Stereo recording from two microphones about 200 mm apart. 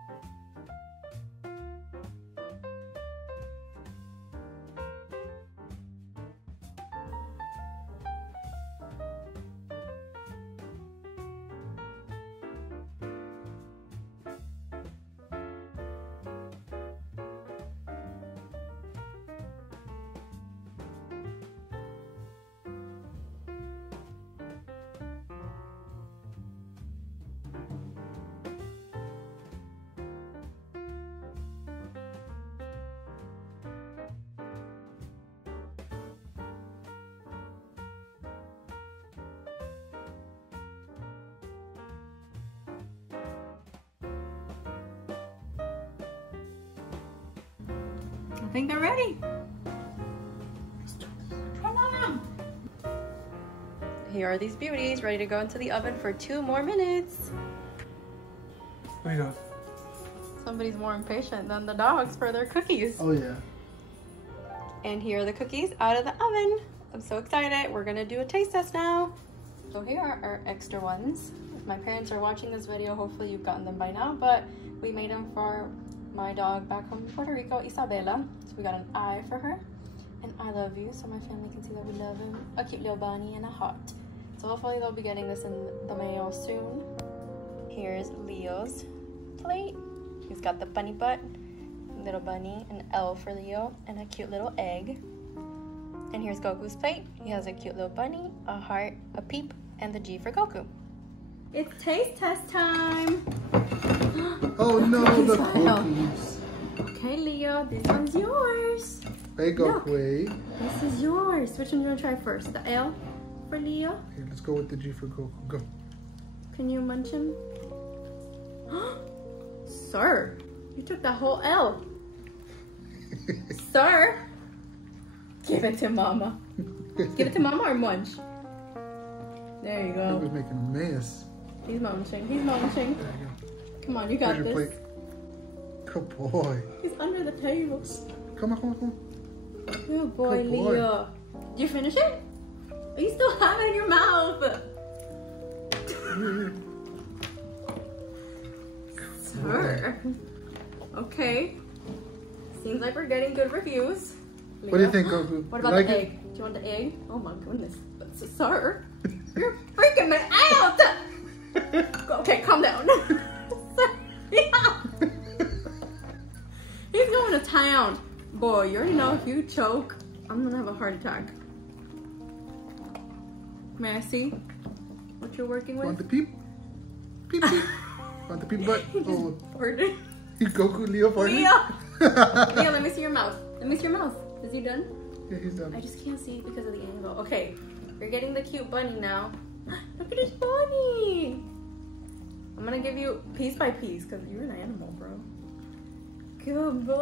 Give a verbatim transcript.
I think they're ready. Come on. Here are these beauties ready to go into the oven for two more minutes. What do you got? Somebody's more impatient than the dogs for their cookies. Oh yeah. And here are the cookies out of the oven. I'm so excited. We're gonna do a taste test now. So here are our extra ones. If my parents are watching this video, hopefully you've gotten them by now, but we made them for my dog back home in Puerto Rico, Isabella. So we got an I for her, and I love you, so my family can see that we love him. A cute little bunny and a heart. So hopefully they'll be getting this in the mail soon. Here's Leo's plate. He's got the bunny butt, little bunny, an L for Leo, and a cute little egg. And here's Goku's plate. He has a cute little bunny, a heart, a peep, and the G for Goku. It's taste test time. Oh no, the cookies. Okay, Leo, this one's yours. Hey, Goku. This is yours. Which one do you want to try first? The L for Leo? Okay, let's go with the G for Goku. Go. Can you munch him? Sir, you took the whole L. Sir, give it to Mama. Give it to Mama or munch? There you go. He was making a mess. He's munching. He's munching. Come on, you got this. Plate. Good boy. He's under the table. Come on, come on, come on. Good boy, Good boy. Leo. Did you finish it? Oh, you still have it in your mouth. Sir. Okay. Seems like we're getting good reviews. Leo. What do you think, Goku? What about like the it? egg? Do you want the egg? Oh my goodness. Sir, you're freaking me out. Okay, calm down. Yeah. He's going to town. Boy, you already know if you choke, I'm gonna have a heart attack. May I see what you're working with? Want the peep? Peep peep. Want the peep butt? He just oh. farted. You Goku Leo farted? Leo! Leo, let me see your mouth. Let me see your mouth. Is he done? Yeah, he's done. I just can't see because of the angle. Okay, you're getting the cute bunny now. Look at his bunny! I'm gonna give you piece by piece because you're an animal, bro. Good boy.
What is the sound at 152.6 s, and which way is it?
A woman's voice, 15° left (ahead or behind).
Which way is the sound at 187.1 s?
20° left (ahead or behind).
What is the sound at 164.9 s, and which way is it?
Laughter, centre (ahead or behind).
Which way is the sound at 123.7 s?
20° left (ahead or behind).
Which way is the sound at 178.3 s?
Centre (ahead or behind).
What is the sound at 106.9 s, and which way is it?
A child's voice, 20° left (ahead or behind).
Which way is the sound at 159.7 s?
15° left (ahead or behind).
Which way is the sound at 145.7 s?
15° left (ahead or behind).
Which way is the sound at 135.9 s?
Centre (ahead or behind).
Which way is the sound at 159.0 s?
Centre (ahead or behind).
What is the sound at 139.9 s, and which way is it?
A woman's voice, 20° left (ahead or behind).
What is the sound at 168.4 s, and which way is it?
A woman's voice, 20° left (ahead or behind).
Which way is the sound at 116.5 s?
20° left (ahead or behind).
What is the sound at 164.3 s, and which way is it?
Music, 15° left (ahead or behind).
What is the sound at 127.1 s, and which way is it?
A woman's voice, 15° left (ahead or behind).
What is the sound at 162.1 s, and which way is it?
Speech, 15° left (ahead or behind).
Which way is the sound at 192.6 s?
15° left (ahead or behind).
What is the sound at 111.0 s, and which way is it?
A woman's voice, 20° left (ahead or behind).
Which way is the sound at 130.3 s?
Centre (ahead or behind).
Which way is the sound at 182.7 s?
15° left (ahead or behind).